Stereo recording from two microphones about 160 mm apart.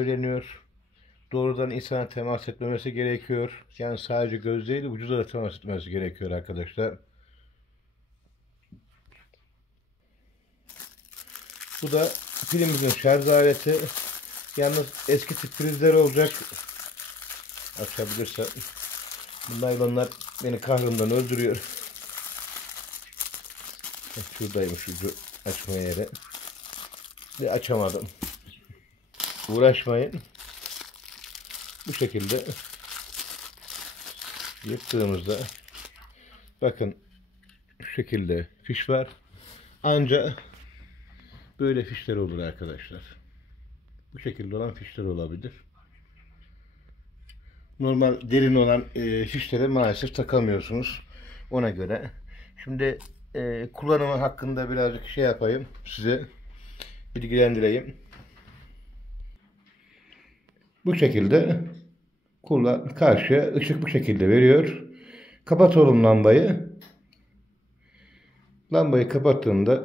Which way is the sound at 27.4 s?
35° left (ahead or behind).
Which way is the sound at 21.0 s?
45° left (ahead or behind).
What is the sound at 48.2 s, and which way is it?
Speech, 45° left (ahead or behind).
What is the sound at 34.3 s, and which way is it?
Crumpling, centre (ahead or behind).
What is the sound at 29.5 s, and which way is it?
Speech, 40° left (ahead or behind).